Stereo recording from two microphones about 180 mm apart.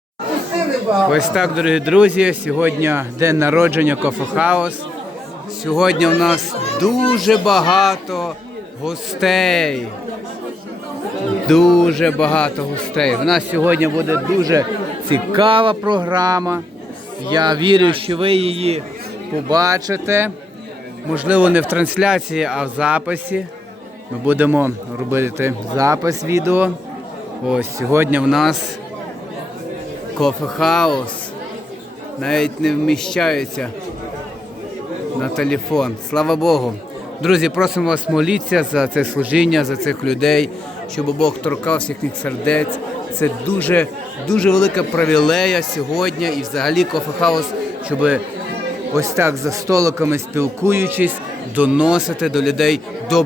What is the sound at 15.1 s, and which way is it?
A man's voice, 30° right (ahead or behind).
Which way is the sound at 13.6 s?
10° right (ahead or behind).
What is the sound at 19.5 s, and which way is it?
A man's voice, 20° right (ahead or behind).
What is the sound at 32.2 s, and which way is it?
A man's voice, 5° left (ahead or behind).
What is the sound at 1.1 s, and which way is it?
Speech, 5° right (ahead or behind).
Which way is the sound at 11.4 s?
Centre (ahead or behind).